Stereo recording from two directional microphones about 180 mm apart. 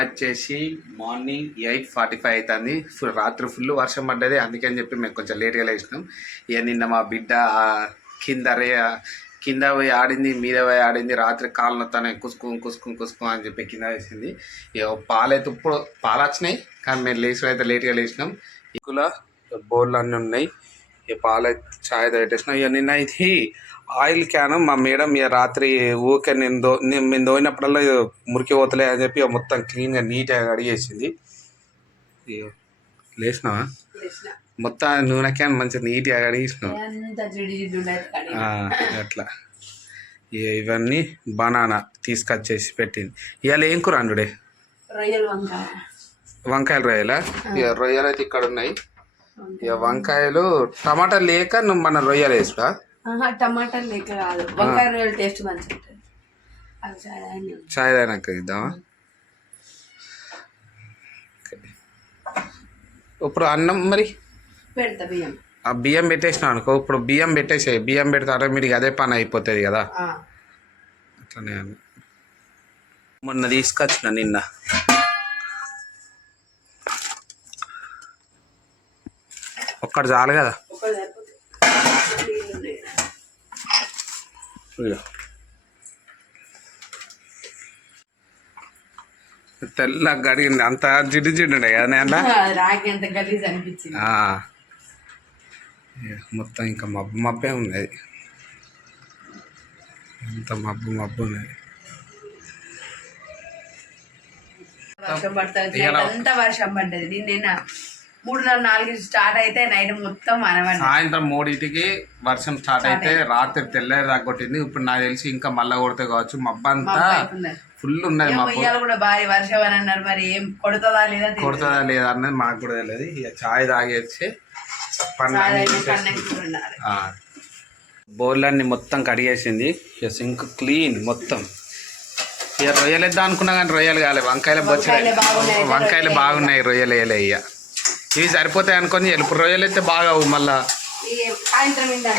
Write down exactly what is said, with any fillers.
వచ్చేసి morning eight forty five అవుతుంది. Full రాత్రి ఫుల్ వర్షం పడ్డది, అందుకని చెప్పి మేము కొంచెం లేట్గా లేచినాం. ఇక నిన్న మా బిడ్డ కింద రే కింద పోయి ఆడింది, మీద పోయి ఆడింది. రాత్రి కాళ్ళు నొత్తానే కుసుకు కుసుకు కుసుకు అని చెప్పి కింద వేసింది. ఇక పాలైతే ఇప్పుడు పాలు వచ్చినాయి, కానీ మేము లేచిన అయితే లేట్గా లేచినాం. ఇకుల బౌళ్ళు అన్నీ ఉన్నాయి. ఇక పాలు అయితే ఛాయ్ పెట్టేసినాం. ఇక నిన్న ఇది ఆయిల్ క్యాన్ మా మేడం ఇక రాత్రి ఊకే నేను దో మేము దోయినప్పుడల్లా మురికి పోతలే అని చెప్పి మొత్తం క్లీన్గా నీట్గా కడిగేసింది. ఇక లేచినావా? మొత్తం నూనె క్యాన్ మంచిగా నీట్గా కడిగేసినావు అట్లా. ఇవన్నీ బనానా తీసుకొచ్చేసి పెట్టింది. ఇవాళ ఏం కూర అండుడే? వంకాయలు రొయ్యలా? ఇక రొయ్యలు అయితే ఇక్కడ ఉన్నాయి. ఇక వంకాయలు టమాటా లేక నువ్వు మన రొయ్యలు వేసుడా? టమాటా లేక కాదు, వంకాయ రొయ్యలు టేస్ట్ మంచిగా ఉంటుంది. చాయ్ తాగినాక ఇద్దామా? ఇప్పుడు అన్నం మరి పెడతా. బియ్యం ఆ బియ్యం పెట్టేసినా అనుకో, ఇప్పుడు బియ్యం పెట్టేసాయి. బియ్యం పెడితే ఆటోమేటిక్ అదే పని అయిపోతుంది కదా. అట్లనే మొన్న తీసుకొచ్చిన నిన్న ఒక్కటి చాలు కదా. తెల్ల గడిగింది, అంత జిడ్డు జిడ్డు ఉండే కదా నేను మొత్తం. ఇంకా మబ్బు మబ్బే ఉన్నది, అంత మబ్బు మబ్బు ఉన్నది. వర్షం పడుతుంది, అంత వర్షం పడ్డది. నిన్న మూడున్నర నాలుగు స్టార్ట్ అయితే నైట్ మొత్తం సాయంత్రం మూడింటికి వర్షం స్టార్ట్ అయితే రాత్రి తెల్లారి దాకా కొట్టింది. ఇప్పుడు నాకు తెలిసి ఇంకా మళ్ళా కొడితే కావచ్చు. మబ్బు అంతా ఫుల్ ఉన్నది. మబ్బు కూడా భారీ వర్షం అని అన్నారు, మరి ఏం కొడుతుందా లేదా కొడుతుందా లేదా అన్నది మాకు కూడా తెలియదు. ఇక చాయ్ తాగేసి బౌళ్ళన్నీ మొత్తం కడిగేసింది. ఇక సింక్ క్లీన్ మొత్తం. ఇక రొయ్యలు వేద్దాం అనుకున్నా కానీ రొయ్యలు కాలేదు. వంకాయలు బొచ్చాయి, వంకాయలు బాగున్నాయి, రొయ్యలు వేయలే. ఇక ఇవి సరిపోతాయి అనుకొని ఎలుపు రొయ్యలు అయితే బాగా మళ్ళా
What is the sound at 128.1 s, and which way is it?
Speech, 10° right (ahead or behind).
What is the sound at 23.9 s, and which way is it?
A man's voice, 15° right (ahead or behind).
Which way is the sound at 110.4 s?
20° right (ahead or behind).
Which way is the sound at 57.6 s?
10° right (ahead or behind).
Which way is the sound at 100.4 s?
10° right (ahead or behind).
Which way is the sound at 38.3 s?
25° right (ahead or behind).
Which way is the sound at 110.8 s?
Centre (ahead or behind).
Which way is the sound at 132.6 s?
5° right (ahead or behind).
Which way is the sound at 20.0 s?
5° right (ahead or behind).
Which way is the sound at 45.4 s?
10° right (ahead or behind).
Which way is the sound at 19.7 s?
10° left (ahead or behind).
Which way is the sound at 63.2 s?
Centre (ahead or behind).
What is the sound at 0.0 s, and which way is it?
Speech, 5° right (ahead or behind).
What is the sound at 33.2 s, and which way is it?
A man's voice, 15° right (ahead or behind).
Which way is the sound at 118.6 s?
15° right (ahead or behind).